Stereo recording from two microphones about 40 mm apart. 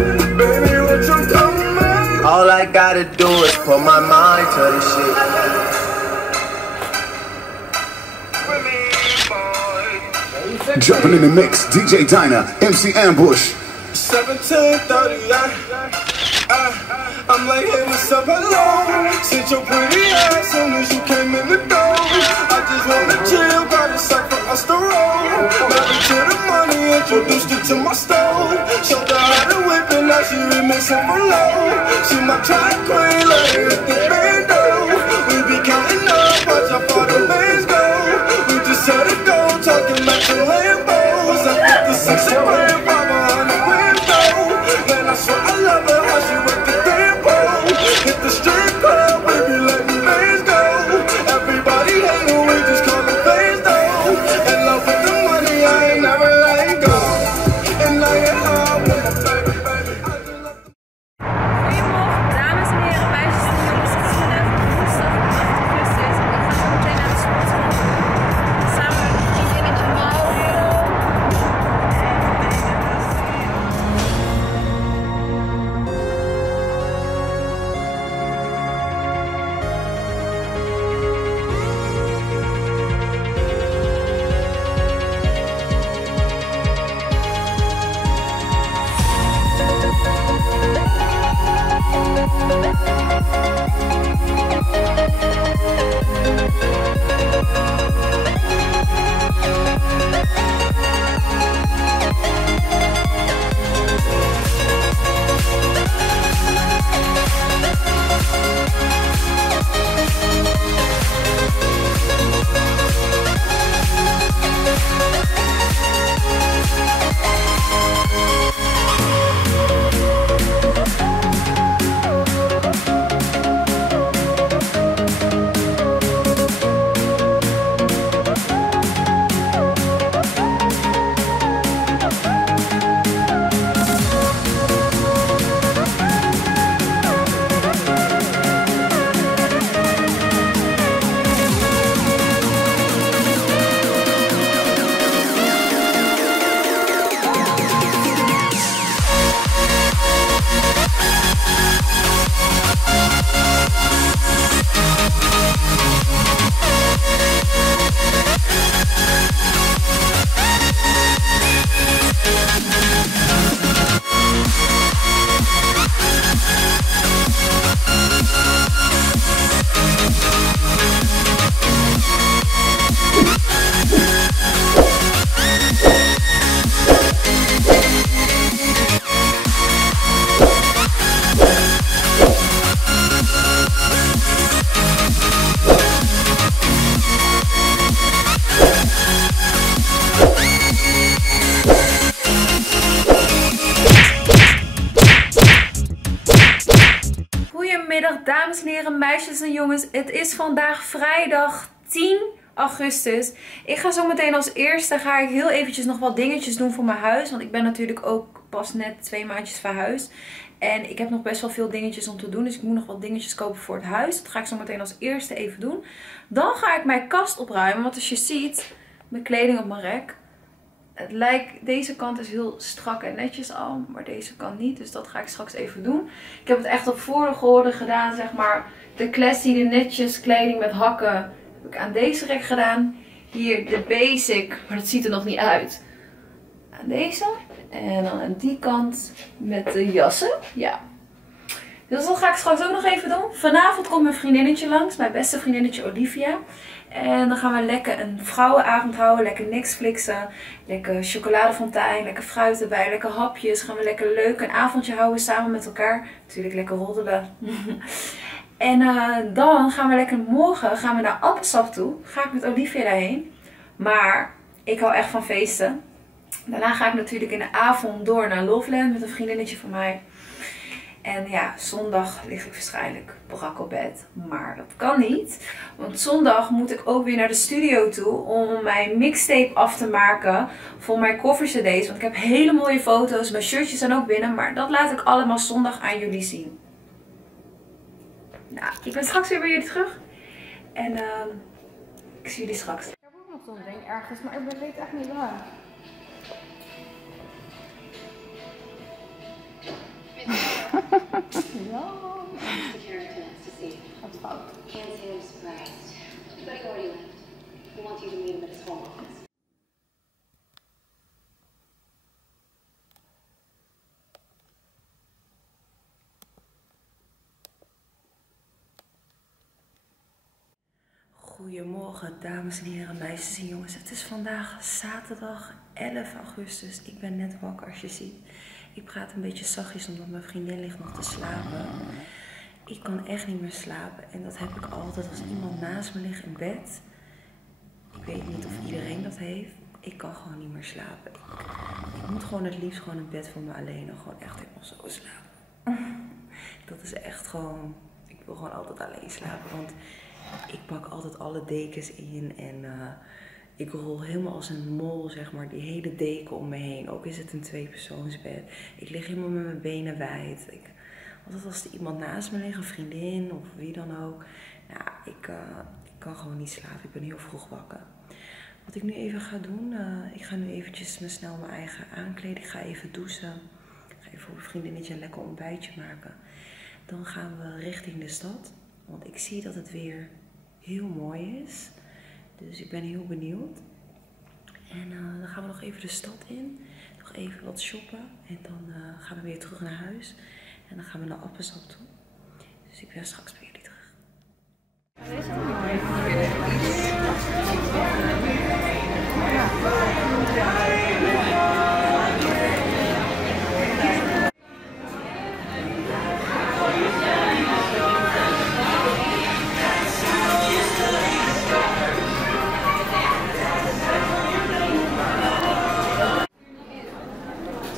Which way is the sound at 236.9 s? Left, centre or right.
Right.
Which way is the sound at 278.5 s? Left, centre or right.
Centre.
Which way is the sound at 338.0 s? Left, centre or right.
Centre.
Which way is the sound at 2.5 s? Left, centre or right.
Right.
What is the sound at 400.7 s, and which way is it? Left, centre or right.
Music, centre.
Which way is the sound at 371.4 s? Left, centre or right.
Centre.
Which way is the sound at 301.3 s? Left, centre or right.
Centre.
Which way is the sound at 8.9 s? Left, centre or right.
Centre.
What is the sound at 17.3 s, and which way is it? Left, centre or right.
A man's voice, right.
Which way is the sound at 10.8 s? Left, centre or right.
Right.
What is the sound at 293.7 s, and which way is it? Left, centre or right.
A woman's voice, left.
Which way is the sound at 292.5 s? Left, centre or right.
Centre.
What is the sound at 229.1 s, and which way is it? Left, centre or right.
Speech, centre.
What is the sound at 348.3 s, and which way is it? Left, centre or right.
Speech, centre.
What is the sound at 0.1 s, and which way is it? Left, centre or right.
Music, right.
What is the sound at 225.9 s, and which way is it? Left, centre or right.
Speech, centre.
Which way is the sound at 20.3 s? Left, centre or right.
Right.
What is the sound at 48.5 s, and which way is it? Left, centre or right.
Music, right.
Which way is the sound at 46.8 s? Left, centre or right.
Right.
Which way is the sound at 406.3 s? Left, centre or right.
Centre.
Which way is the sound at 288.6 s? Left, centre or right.
Centre.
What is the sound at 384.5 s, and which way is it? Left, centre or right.
Speech, centre.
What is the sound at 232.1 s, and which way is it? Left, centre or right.
Speech, centre.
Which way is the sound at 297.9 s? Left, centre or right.
Centre.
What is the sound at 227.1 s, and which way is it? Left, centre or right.
Speech, centre.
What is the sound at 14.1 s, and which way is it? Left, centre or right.
Music, right.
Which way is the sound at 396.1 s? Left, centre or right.
Centre.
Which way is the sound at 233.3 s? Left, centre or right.
Centre.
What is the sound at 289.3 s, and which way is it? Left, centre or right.
A woman's voice, centre.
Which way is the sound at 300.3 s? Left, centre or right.
Centre.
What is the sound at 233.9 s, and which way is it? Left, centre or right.
A woman's voice, right.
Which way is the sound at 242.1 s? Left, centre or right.
Centre.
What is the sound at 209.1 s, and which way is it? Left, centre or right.
Speech, centre.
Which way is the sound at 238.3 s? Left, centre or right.
Right.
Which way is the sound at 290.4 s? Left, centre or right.
Centre.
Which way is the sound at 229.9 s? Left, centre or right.
Left.